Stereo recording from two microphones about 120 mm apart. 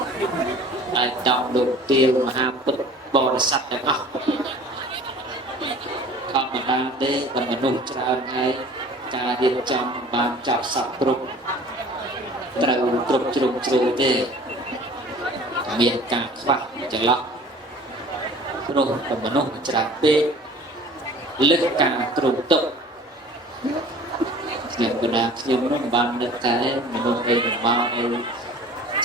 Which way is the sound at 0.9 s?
40° right (ahead or behind).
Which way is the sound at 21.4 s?
40° right (ahead or behind).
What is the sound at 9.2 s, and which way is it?
Speech, 40° right (ahead or behind).